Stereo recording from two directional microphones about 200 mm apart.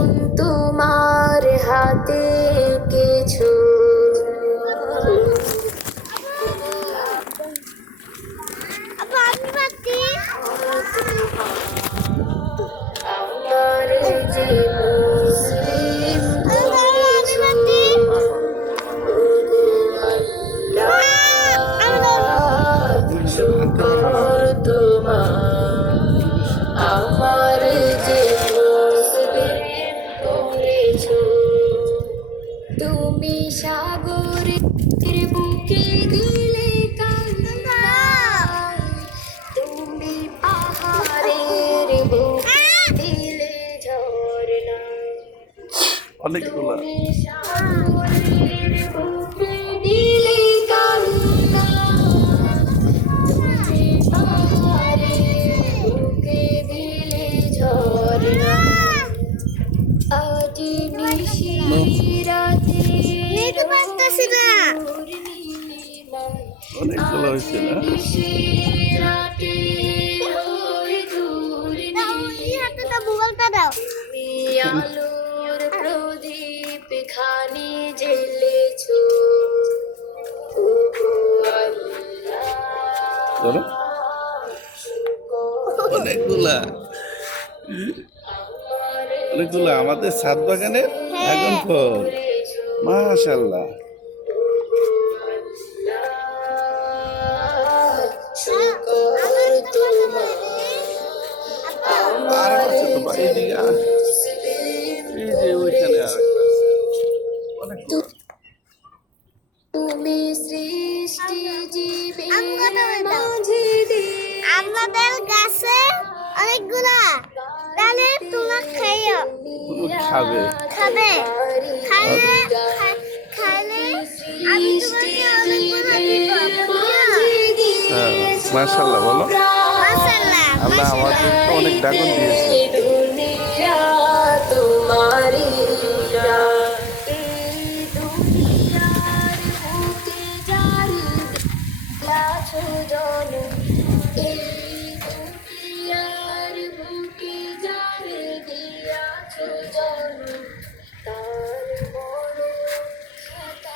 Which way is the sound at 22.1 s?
20° right (ahead or behind).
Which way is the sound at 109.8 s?
50° left (ahead or behind).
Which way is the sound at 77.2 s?
55° left (ahead or behind).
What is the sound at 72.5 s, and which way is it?
Child singing, 5° left (ahead or behind).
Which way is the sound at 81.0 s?
35° left (ahead or behind).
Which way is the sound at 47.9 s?
10° left (ahead or behind).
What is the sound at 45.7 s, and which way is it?
Sneeze, 25° right (ahead or behind).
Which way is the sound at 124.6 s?
20° left (ahead or behind).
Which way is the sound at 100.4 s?
65° left (ahead or behind).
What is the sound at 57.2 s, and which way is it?
Child singing, 20° left (ahead or behind).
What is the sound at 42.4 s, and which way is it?
Music, 40° right (ahead or behind).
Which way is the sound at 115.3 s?
15° right (ahead or behind).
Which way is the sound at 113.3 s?
25° left (ahead or behind).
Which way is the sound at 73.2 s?
25° left (ahead or behind).